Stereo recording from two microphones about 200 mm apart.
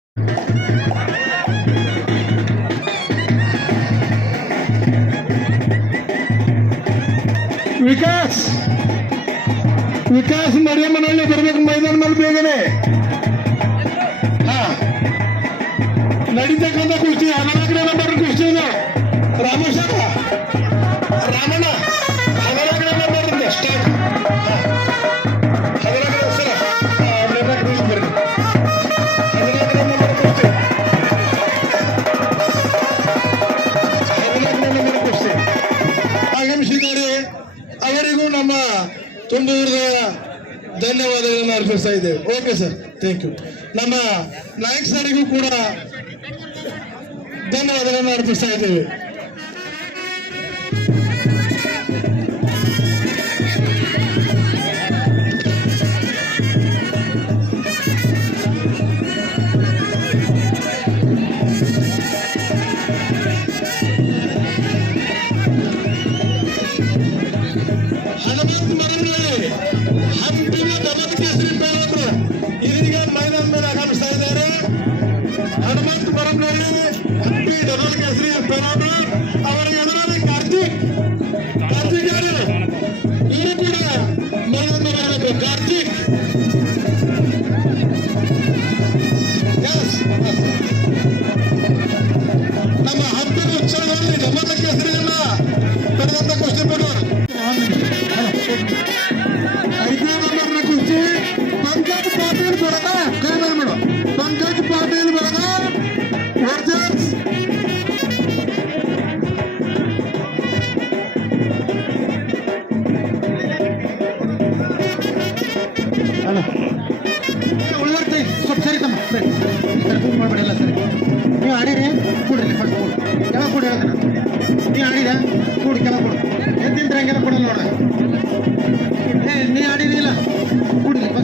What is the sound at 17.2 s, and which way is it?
Music, 25° left (ahead or behind).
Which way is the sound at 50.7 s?
50° right (ahead or behind).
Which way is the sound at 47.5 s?
30° right (ahead or behind).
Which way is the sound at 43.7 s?
30° right (ahead or behind).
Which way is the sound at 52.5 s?
55° right (ahead or behind).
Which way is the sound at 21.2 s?
45° left (ahead or behind).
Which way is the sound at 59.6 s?
55° right (ahead or behind).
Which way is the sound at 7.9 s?
10° left (ahead or behind).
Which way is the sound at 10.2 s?
20° left (ahead or behind).